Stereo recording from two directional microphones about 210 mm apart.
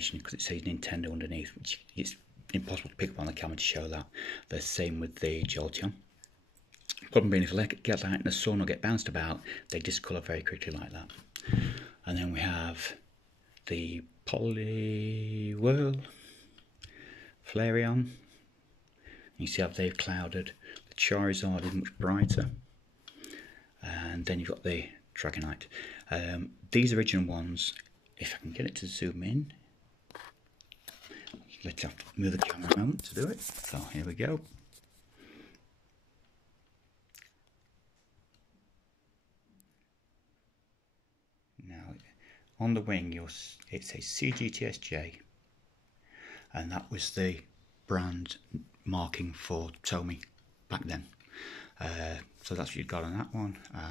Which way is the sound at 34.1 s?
5° right (ahead or behind).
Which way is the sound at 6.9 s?
30° right (ahead or behind).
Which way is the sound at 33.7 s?
10° left (ahead or behind).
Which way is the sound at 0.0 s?
25° right (ahead or behind).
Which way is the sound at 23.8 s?
25° right (ahead or behind).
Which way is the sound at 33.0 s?
5° right (ahead or behind).